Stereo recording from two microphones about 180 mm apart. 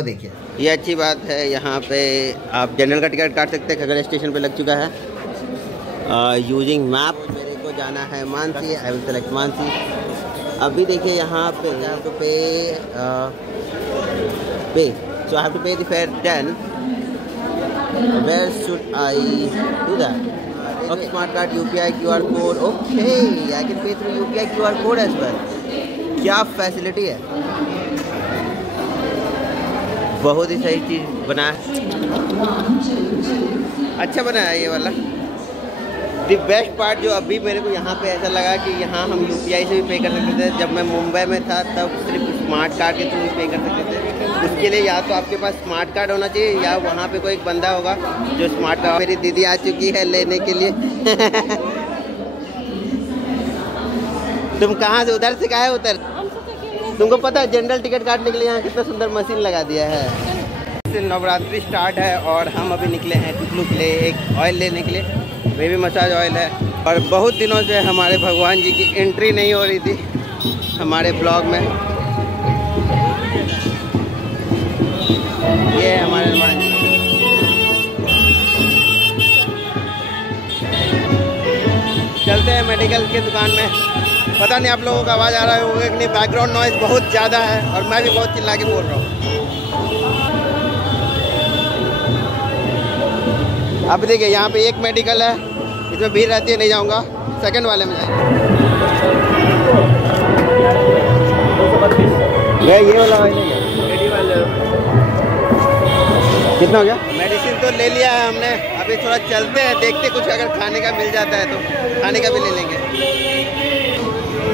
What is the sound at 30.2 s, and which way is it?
A man's voice, 15° right (ahead or behind).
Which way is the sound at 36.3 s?
5° right (ahead or behind).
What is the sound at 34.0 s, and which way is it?
A man's voice, 10° right (ahead or behind).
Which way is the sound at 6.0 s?
35° right (ahead or behind).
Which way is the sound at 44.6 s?
5° right (ahead or behind).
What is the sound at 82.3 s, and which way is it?
Speech, 10° right (ahead or behind).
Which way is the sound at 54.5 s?
10° left (ahead or behind).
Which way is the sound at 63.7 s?
5° right (ahead or behind).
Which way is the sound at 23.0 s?
20° right (ahead or behind).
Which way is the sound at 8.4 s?
20° right (ahead or behind).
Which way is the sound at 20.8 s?
20° right (ahead or behind).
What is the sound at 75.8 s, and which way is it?
Music, 5° left (ahead or behind).